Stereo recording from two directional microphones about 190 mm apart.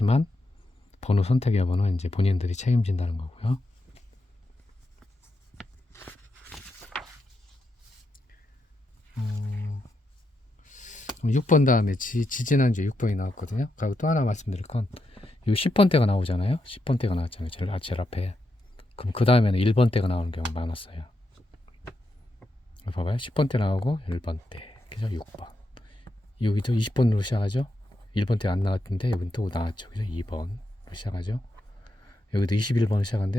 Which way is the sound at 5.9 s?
10° left (ahead or behind).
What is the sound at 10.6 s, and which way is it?
Speech, 40° left (ahead or behind).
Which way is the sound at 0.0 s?
30° left (ahead or behind).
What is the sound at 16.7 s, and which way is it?
Speech, 30° left (ahead or behind).